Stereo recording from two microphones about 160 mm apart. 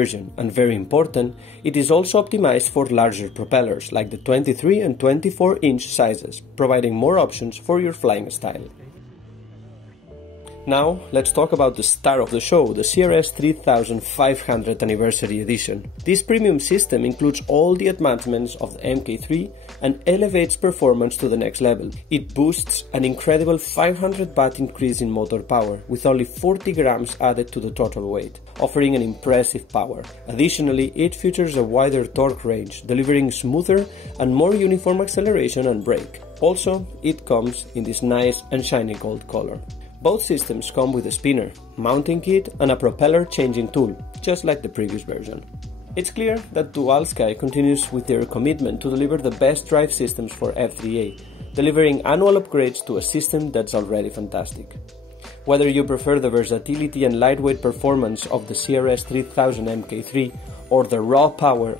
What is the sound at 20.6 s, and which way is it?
Speech, 45° left (ahead or behind).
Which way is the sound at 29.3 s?
40° left (ahead or behind).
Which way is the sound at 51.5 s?
35° left (ahead or behind).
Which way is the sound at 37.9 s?
40° left (ahead or behind).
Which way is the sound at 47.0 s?
40° left (ahead or behind).